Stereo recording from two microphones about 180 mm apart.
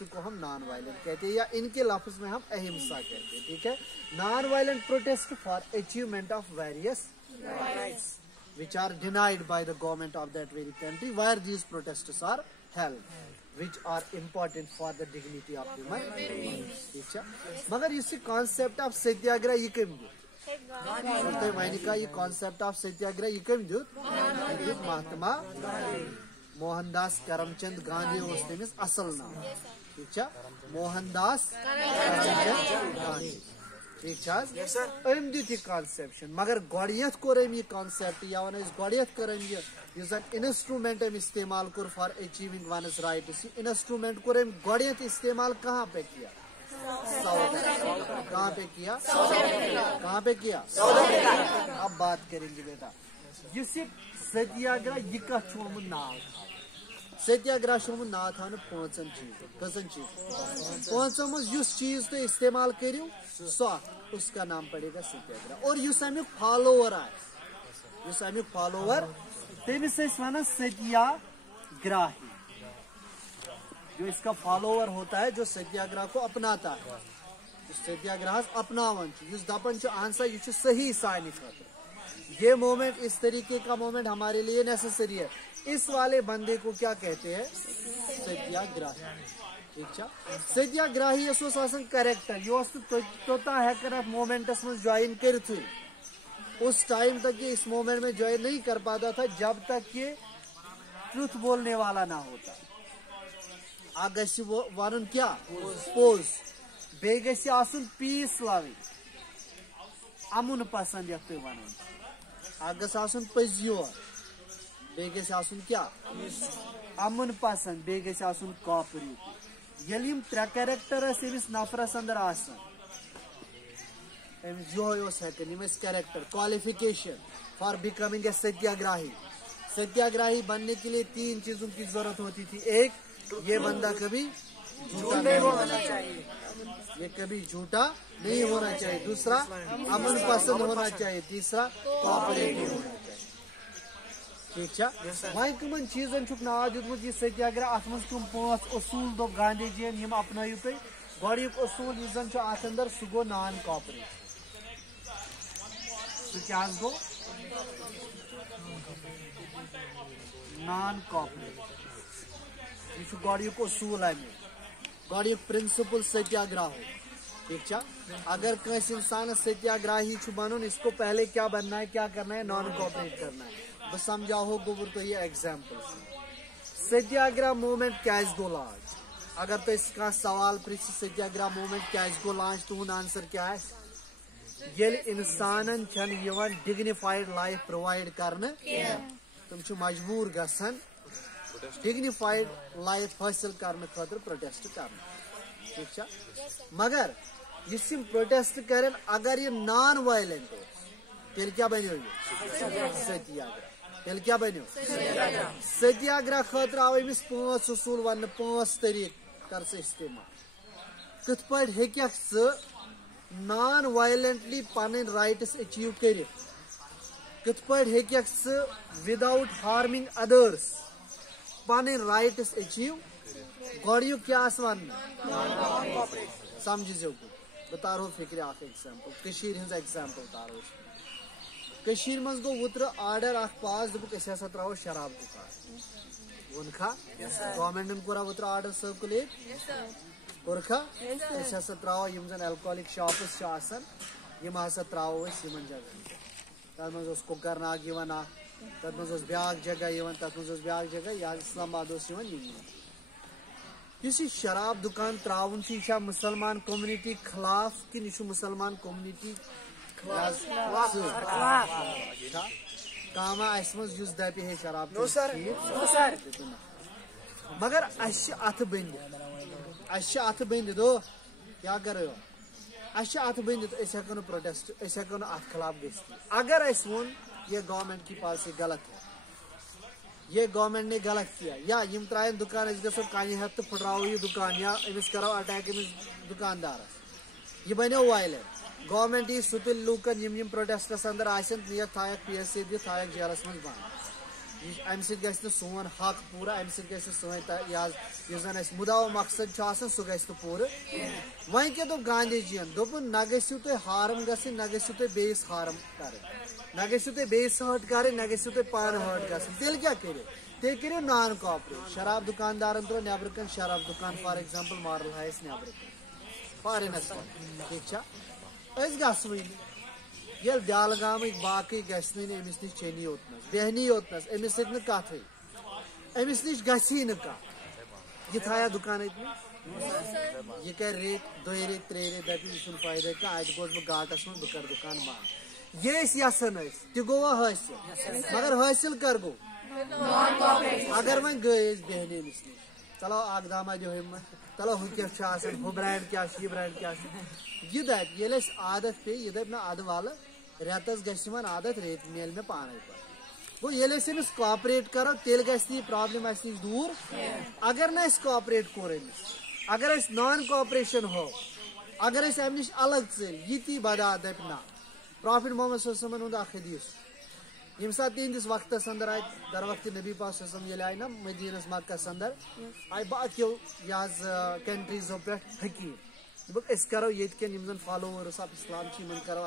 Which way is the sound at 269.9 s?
25° left (ahead or behind).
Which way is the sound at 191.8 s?
20° left (ahead or behind).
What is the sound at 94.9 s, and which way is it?
Speech, 15° left (ahead or behind).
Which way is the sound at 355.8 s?
25° left (ahead or behind).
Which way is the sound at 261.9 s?
25° left (ahead or behind).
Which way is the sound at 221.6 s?
15° left (ahead or behind).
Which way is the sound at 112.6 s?
20° left (ahead or behind).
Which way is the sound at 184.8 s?
10° left (ahead or behind).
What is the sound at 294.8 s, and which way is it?
A man's voice, 20° left (ahead or behind).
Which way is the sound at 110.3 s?
10° left (ahead or behind).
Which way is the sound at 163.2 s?
10° left (ahead or behind).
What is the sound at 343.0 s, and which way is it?
Speech, 25° left (ahead or behind).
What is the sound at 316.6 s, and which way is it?
Speech, 20° left (ahead or behind).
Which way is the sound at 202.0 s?
45° left (ahead or behind).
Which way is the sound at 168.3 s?
25° left (ahead or behind).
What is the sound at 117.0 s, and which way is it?
A woman's voice, 15° left (ahead or behind).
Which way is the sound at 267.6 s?
15° left (ahead or behind).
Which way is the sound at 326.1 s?
20° left (ahead or behind).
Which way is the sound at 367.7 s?
25° left (ahead or behind).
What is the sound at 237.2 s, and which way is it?
Speech, 15° left (ahead or behind).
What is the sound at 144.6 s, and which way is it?
Speech, 25° left (ahead or behind).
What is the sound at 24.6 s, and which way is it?
Speech, 20° left (ahead or behind).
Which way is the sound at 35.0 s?
15° left (ahead or behind).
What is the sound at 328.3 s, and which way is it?
Speech, 15° left (ahead or behind).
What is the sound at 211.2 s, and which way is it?
Speech, 20° left (ahead or behind).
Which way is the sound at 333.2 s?
20° left (ahead or behind).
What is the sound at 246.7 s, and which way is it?
Speech, 25° left (ahead or behind).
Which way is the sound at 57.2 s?
25° left (ahead or behind).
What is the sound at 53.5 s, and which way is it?
Speech, 10° left (ahead or behind).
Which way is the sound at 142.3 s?
20° left (ahead or behind).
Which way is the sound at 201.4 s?
20° left (ahead or behind).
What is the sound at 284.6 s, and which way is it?
A man's voice, 10° left (ahead or behind).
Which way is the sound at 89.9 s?
25° left (ahead or behind).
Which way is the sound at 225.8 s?
20° left (ahead or behind).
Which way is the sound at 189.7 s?
20° left (ahead or behind).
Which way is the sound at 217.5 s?
25° left (ahead or behind).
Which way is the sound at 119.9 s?
10° left (ahead or behind).